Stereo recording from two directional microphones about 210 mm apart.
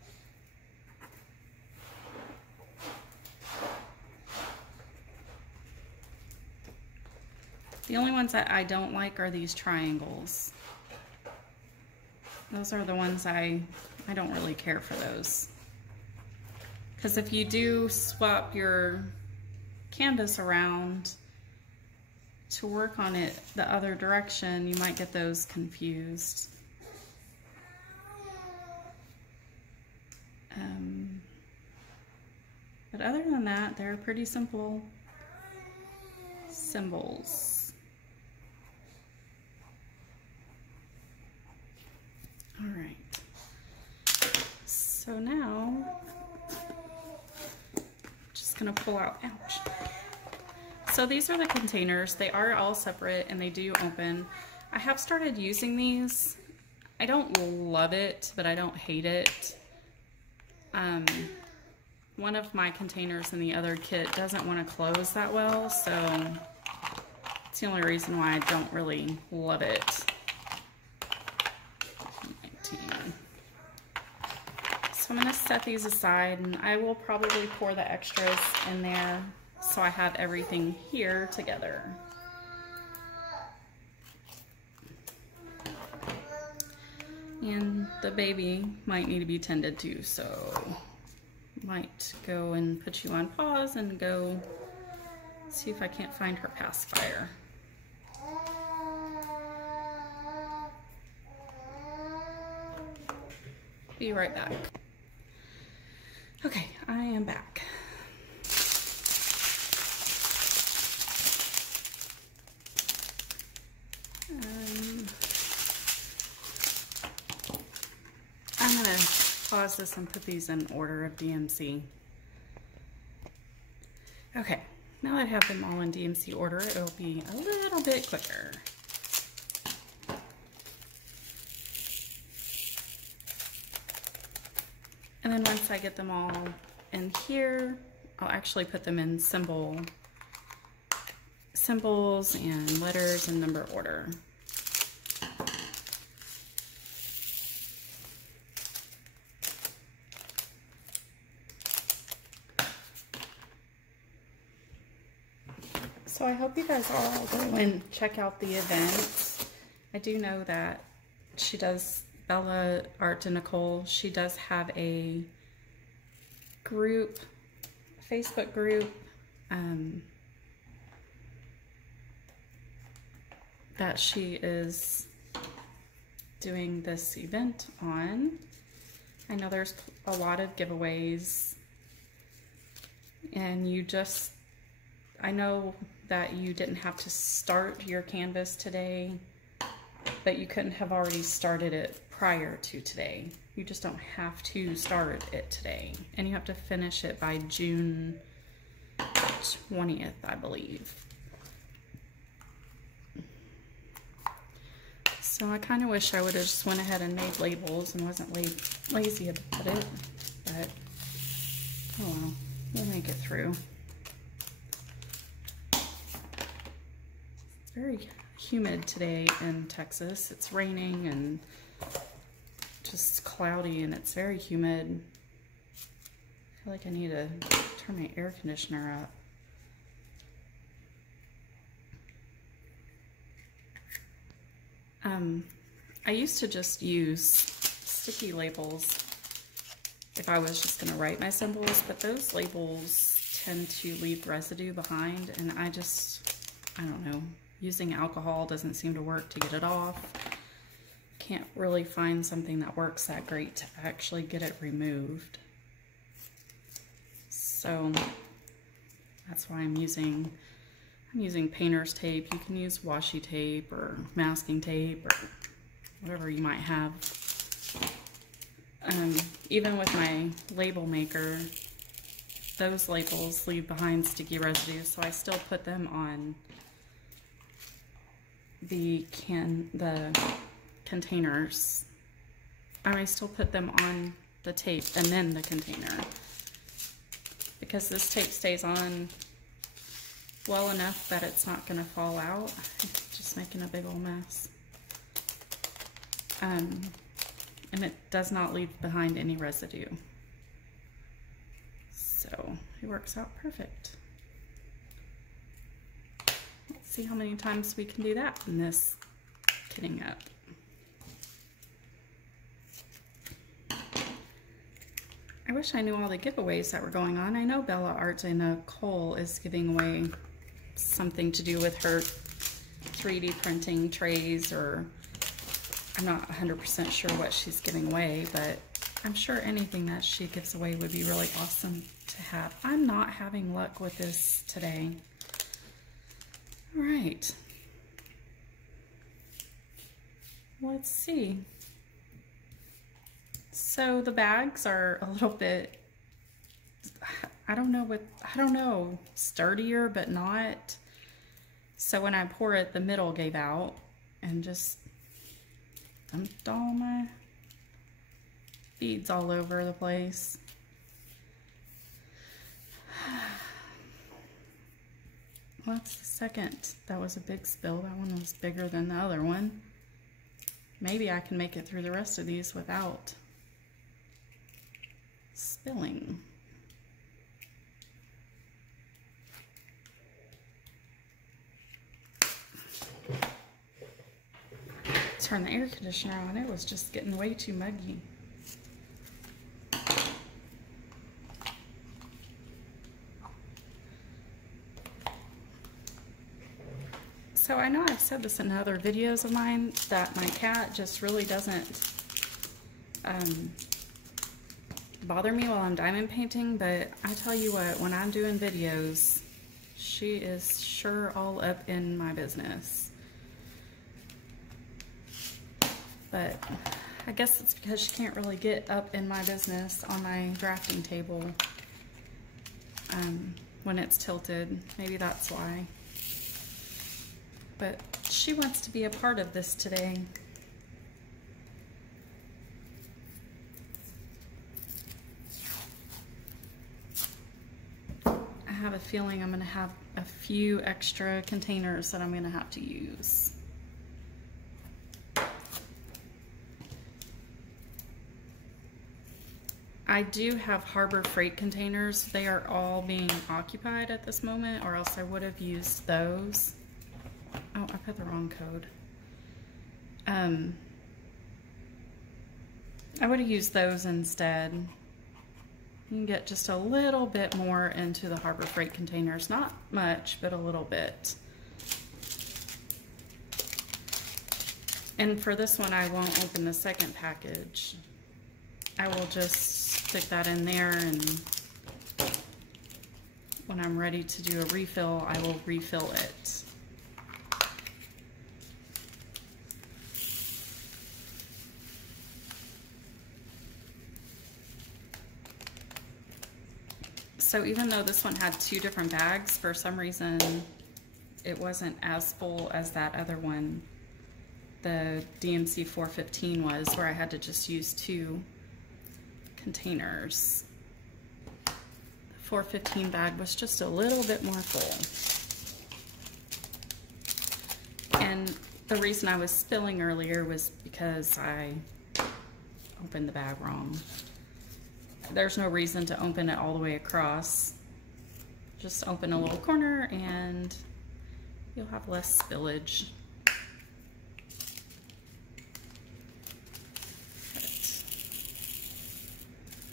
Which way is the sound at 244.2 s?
50° left (ahead or behind).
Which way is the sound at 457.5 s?
50° left (ahead or behind).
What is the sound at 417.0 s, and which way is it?
Speech, 50° left (ahead or behind).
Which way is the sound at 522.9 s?
50° left (ahead or behind).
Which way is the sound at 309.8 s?
50° left (ahead or behind).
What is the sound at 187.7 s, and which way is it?
Speech, 50° left (ahead or behind).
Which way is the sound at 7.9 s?
50° left (ahead or behind).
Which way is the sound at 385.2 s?
50° left (ahead or behind).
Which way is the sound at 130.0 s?
15° right (ahead or behind).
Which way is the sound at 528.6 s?
50° left (ahead or behind).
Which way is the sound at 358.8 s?
50° left (ahead or behind).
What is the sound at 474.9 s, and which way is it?
Speech, 50° left (ahead or behind).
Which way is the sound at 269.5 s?
50° left (ahead or behind).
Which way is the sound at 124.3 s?
50° left (ahead or behind).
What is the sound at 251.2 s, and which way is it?
Speech, 50° left (ahead or behind).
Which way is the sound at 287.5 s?
50° left (ahead or behind).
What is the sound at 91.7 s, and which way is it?
Speech, 50° left (ahead or behind).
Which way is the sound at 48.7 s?
50° left (ahead or behind).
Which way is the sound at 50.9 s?
50° left (ahead or behind).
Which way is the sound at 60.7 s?
50° left (ahead or behind).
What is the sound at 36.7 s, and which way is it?
Speech, 50° left (ahead or behind).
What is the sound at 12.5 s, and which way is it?
Speech, 45° left (ahead or behind).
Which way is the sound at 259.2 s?
50° left (ahead or behind).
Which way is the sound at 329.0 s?
50° left (ahead or behind).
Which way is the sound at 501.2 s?
50° left (ahead or behind).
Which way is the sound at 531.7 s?
50° left (ahead or behind).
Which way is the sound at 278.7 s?
50° left (ahead or behind).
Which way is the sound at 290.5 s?
50° left (ahead or behind).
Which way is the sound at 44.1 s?
Centre (ahead or behind).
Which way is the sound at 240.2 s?
50° left (ahead or behind).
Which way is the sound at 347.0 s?
50° left (ahead or behind).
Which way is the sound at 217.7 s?
50° left (ahead or behind).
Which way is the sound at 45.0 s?
50° left (ahead or behind).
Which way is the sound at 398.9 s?
50° left (ahead or behind).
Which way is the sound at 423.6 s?
50° left (ahead or behind).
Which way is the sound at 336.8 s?
50° left (ahead or behind).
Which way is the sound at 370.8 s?
50° left (ahead or behind).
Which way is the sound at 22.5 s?
50° left (ahead or behind).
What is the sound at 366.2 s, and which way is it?
Speech, 50° left (ahead or behind).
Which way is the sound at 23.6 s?
50° left (ahead or behind).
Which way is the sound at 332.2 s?
45° left (ahead or behind).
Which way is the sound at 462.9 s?
50° left (ahead or behind).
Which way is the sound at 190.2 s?
50° left (ahead or behind).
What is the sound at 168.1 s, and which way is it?
Speech, 50° left (ahead or behind).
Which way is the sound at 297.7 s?
50° left (ahead or behind).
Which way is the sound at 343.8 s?
50° left (ahead or behind).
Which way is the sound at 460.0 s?
50° left (ahead or behind).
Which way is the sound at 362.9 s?
50° left (ahead or behind).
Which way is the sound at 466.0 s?
50° left (ahead or behind).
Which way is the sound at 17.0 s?
50° left (ahead or behind).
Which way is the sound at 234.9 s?
50° left (ahead or behind).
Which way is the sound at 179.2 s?
50° left (ahead or behind).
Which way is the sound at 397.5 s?
50° left (ahead or behind).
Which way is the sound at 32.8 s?
50° left (ahead or behind).